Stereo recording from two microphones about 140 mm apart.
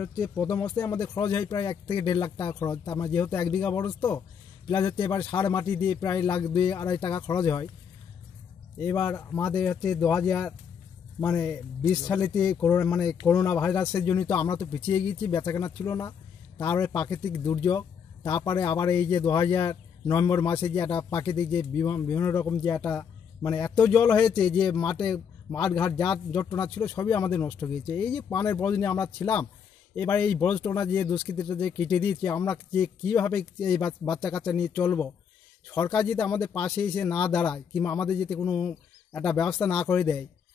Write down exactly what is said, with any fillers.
হচ্ছে প্রথম অবস্থায় আমাদের খরচ হয় প্রায় এক থেকে দেড় লাখ টাকা খরচ। তার মানে যেহেতু এক বিঘা বরজ তো প্লাস হচ্ছে এবার সার মাটি দিয়ে প্রায় লাখ দুই আড়াই টাকা খরচ হয়। এবার আমাদের হচ্ছে দু হাজার মানে বিশ সালেতে করোনা মানে করোনা ভাইরাসের জন্য তো আমরা তো পিছিয়ে গিয়েছি, বেচাকেনা ছিল না, তারপরে প্রাকৃতিক দুর্যোগ, তারপরে আবার এই যে দু হাজার নভেম্বর মাসে যে একটা প্রাকৃতিক যে বিভিন্ন রকম যে একটা মানে এত জল হয়েছে যে মাঠে মাঠ ঘাট যা জটনা ছিল সবই আমাদের নষ্ট হয়েছে। এই যে পানের বরজ নিয়ে আমরা ছিলাম, এবার এই বরজটা যে দুষ্কৃতীরা যে কেটে দিয়েছে, আমরা যে কীভাবে এই বাচ্চা কাচ্চা নিয়ে চলবো, সরকার যদি আমাদের পাশে এসে না দাঁড়ায় কিংবা আমাদের যদি কোনো একটা ব্যবস্থা না করে দেয়,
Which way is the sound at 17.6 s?
35° left (ahead or behind).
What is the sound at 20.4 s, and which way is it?
Speech, 40° left (ahead or behind).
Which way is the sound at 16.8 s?
10° left (ahead or behind).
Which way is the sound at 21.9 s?
20° left (ahead or behind).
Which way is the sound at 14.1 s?
35° left (ahead or behind).